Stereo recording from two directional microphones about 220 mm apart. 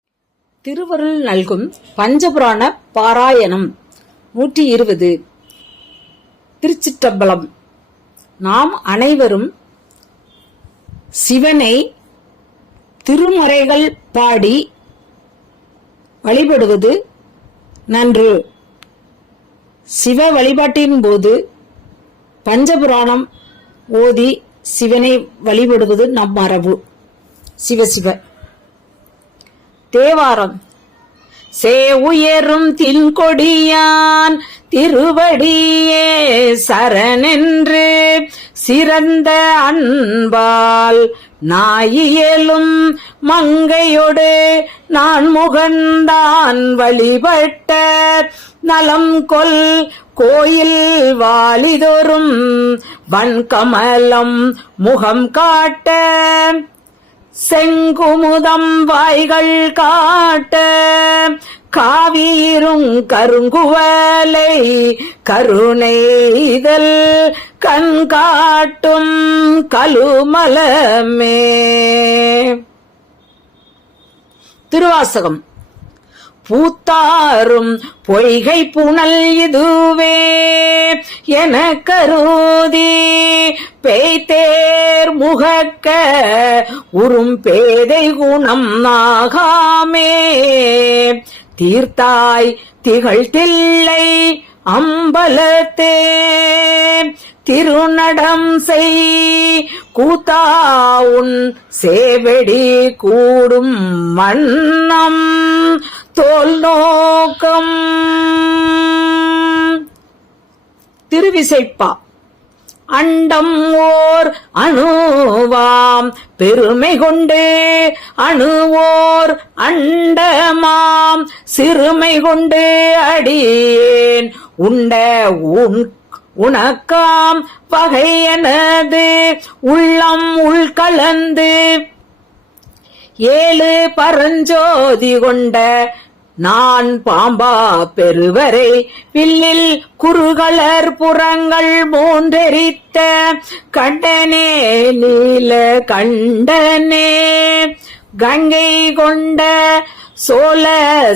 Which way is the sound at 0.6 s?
Centre (ahead or behind).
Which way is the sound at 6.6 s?
5° left (ahead or behind).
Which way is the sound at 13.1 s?
35° left (ahead or behind).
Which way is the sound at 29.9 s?
5° left (ahead or behind).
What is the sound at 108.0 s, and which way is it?
Shofar, 5° left (ahead or behind).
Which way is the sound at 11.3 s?
35° left (ahead or behind).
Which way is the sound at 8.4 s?
5° left (ahead or behind).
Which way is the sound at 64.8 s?
10° left (ahead or behind).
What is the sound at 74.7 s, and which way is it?
Speech, centre (ahead or behind).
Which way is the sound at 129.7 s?
5° left (ahead or behind).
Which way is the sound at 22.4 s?
35° left (ahead or behind).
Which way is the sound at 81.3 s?
10° left (ahead or behind).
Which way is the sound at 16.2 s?
35° left (ahead or behind).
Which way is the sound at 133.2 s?
10° left (ahead or behind).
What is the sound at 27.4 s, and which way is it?
A woman's voice, 15° left (ahead or behind).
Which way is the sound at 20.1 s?
35° left (ahead or behind).